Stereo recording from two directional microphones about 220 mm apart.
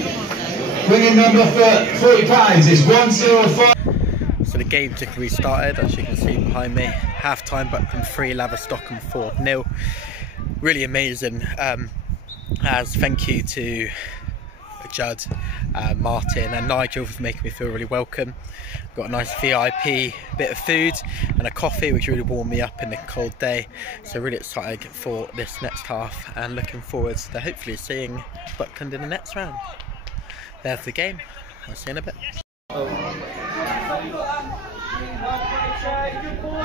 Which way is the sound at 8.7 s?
35° left (ahead or behind).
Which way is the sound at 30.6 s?
5° right (ahead or behind).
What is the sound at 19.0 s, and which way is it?
Speech, 5° right (ahead or behind).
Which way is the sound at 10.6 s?
5° right (ahead or behind).